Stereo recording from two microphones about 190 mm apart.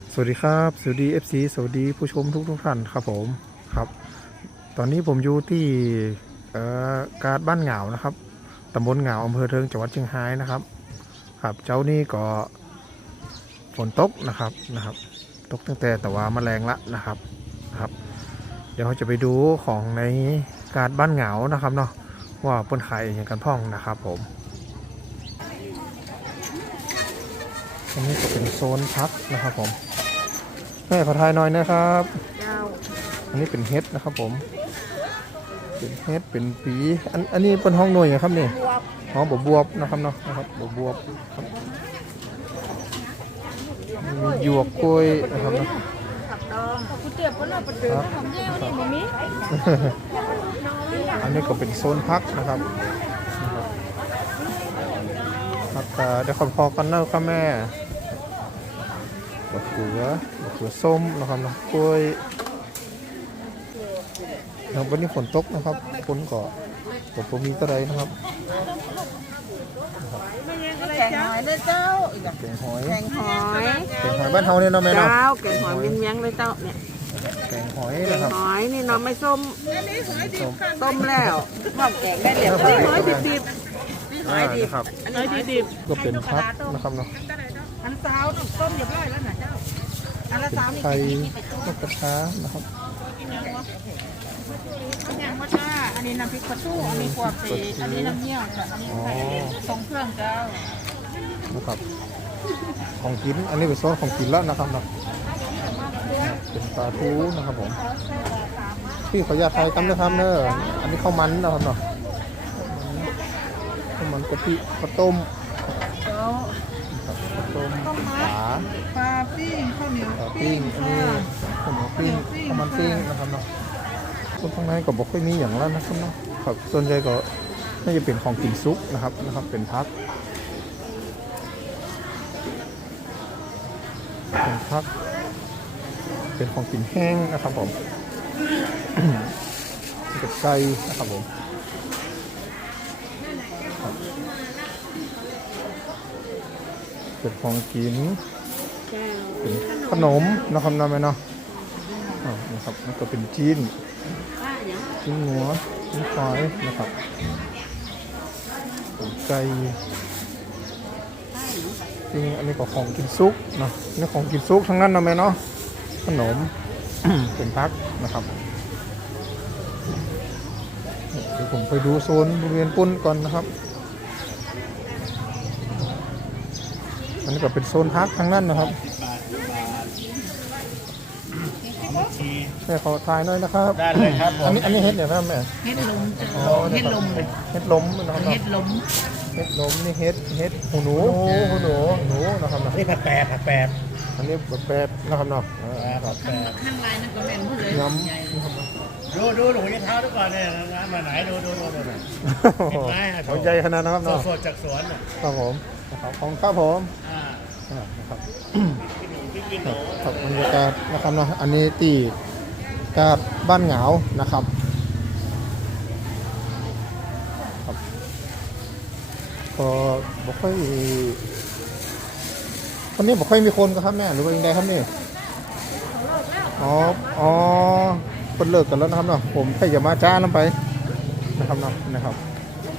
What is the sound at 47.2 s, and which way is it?
Speech, 25° left (ahead or behind).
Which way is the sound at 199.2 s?
60° left (ahead or behind).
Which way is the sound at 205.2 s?
25° right (ahead or behind).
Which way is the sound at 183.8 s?
Centre (ahead or behind).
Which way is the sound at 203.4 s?
15° right (ahead or behind).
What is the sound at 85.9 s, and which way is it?
Speech, 30° right (ahead or behind).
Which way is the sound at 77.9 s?
15° right (ahead or behind).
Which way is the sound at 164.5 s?
5° right (ahead or behind).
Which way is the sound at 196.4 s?
50° left (ahead or behind).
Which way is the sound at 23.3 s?
10° right (ahead or behind).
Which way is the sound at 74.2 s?
20° right (ahead or behind).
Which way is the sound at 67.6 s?
20° right (ahead or behind).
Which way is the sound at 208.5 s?
25° right (ahead or behind).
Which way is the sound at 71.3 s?
20° left (ahead or behind).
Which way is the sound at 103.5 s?
15° right (ahead or behind).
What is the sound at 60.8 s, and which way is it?
Speech, 15° right (ahead or behind).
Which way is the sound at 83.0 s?
15° right (ahead or behind).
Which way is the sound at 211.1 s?
20° right (ahead or behind).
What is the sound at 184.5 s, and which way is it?
Speech, 20° right (ahead or behind).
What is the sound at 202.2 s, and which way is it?
Speech, 15° right (ahead or behind).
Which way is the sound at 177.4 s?
15° right (ahead or behind).